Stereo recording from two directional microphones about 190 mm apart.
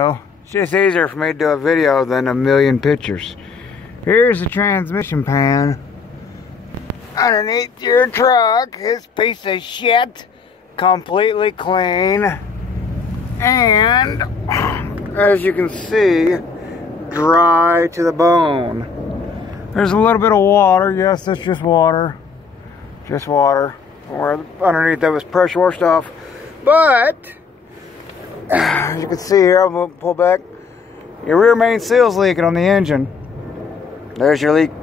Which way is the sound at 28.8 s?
15° left (ahead or behind).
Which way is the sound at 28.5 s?
5° right (ahead or behind).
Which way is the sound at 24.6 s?
10° right (ahead or behind).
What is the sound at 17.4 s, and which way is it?
Speech, 10° right (ahead or behind).